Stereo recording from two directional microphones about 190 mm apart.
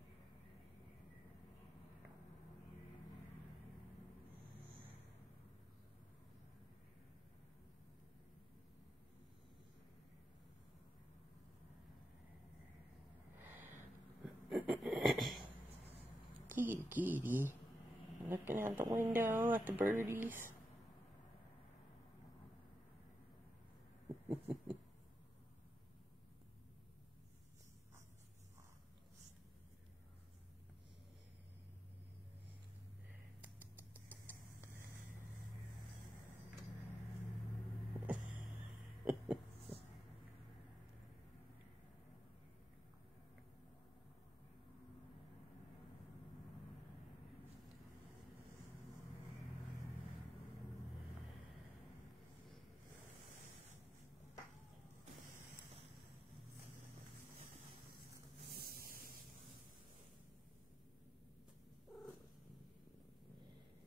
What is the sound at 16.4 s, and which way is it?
A woman's voice, 10° right (ahead or behind).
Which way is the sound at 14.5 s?
Centre (ahead or behind).